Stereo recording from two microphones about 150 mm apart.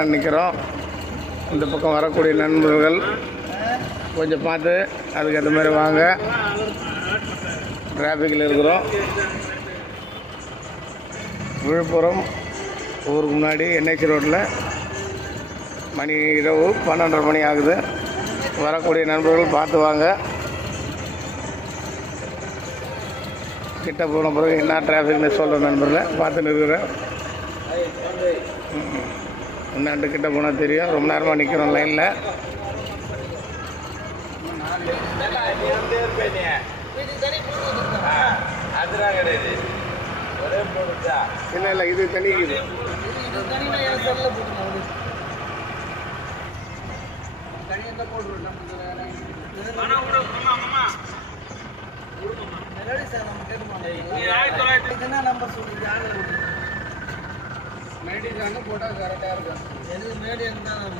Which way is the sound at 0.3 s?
Centre (ahead or behind).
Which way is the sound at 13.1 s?
20° left (ahead or behind).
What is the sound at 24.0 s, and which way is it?
A man's voice, 10° left (ahead or behind).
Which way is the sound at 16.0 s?
15° left (ahead or behind).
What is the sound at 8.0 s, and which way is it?
Speech, 25° left (ahead or behind).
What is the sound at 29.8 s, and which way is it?
A man's voice, 20° left (ahead or behind).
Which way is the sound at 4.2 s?
Centre (ahead or behind).